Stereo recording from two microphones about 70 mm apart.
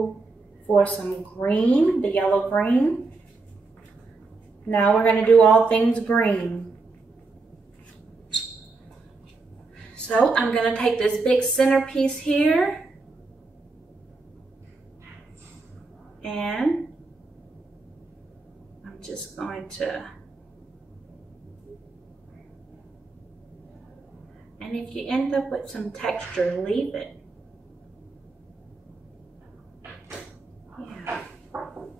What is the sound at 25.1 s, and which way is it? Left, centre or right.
A woman's voice, centre.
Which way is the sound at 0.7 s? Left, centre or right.
Centre.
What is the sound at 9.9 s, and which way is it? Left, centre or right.
A woman's voice, centre.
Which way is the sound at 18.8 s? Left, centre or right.
Centre.